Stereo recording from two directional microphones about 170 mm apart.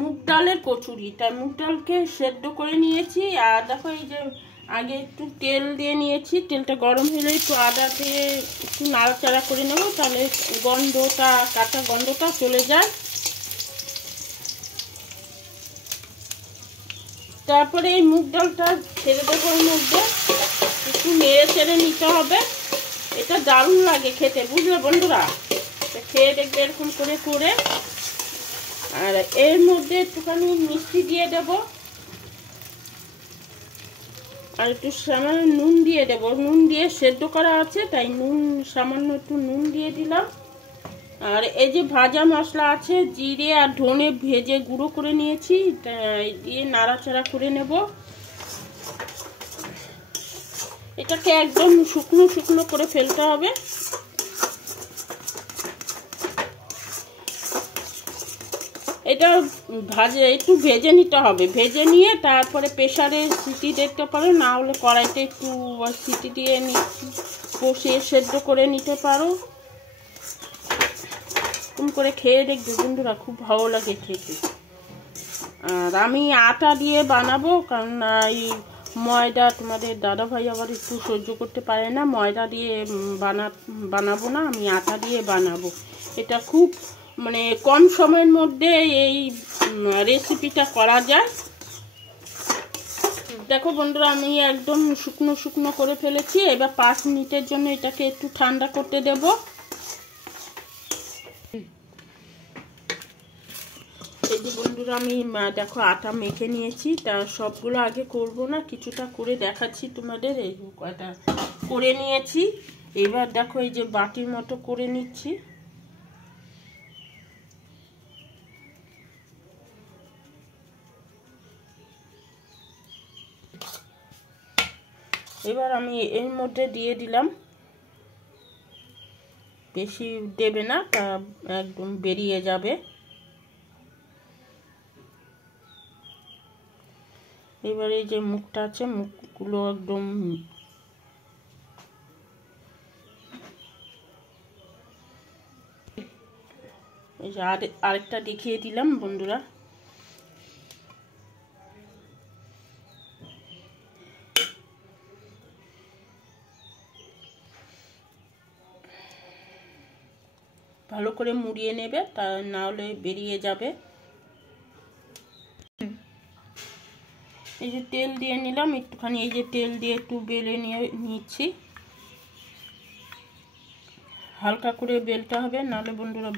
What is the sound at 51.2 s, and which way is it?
Speech, 30° left (ahead or behind).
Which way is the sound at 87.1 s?
25° left (ahead or behind).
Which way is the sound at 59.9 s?
30° left (ahead or behind).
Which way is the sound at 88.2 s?
25° left (ahead or behind).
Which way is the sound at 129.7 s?
15° left (ahead or behind).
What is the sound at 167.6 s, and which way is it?
A woman's voice, 10° left (ahead or behind).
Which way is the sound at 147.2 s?
5° left (ahead or behind).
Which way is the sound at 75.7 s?
20° left (ahead or behind).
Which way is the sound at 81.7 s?
15° left (ahead or behind).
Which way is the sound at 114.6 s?
5° left (ahead or behind).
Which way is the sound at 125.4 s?
5° left (ahead or behind).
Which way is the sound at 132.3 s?
25° left (ahead or behind).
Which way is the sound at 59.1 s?
30° left (ahead or behind).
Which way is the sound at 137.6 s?
15° left (ahead or behind).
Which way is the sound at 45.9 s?
40° left (ahead or behind).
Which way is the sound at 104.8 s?
10° left (ahead or behind).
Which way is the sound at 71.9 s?
20° left (ahead or behind).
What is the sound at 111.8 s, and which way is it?
Speech, 10° left (ahead or behind).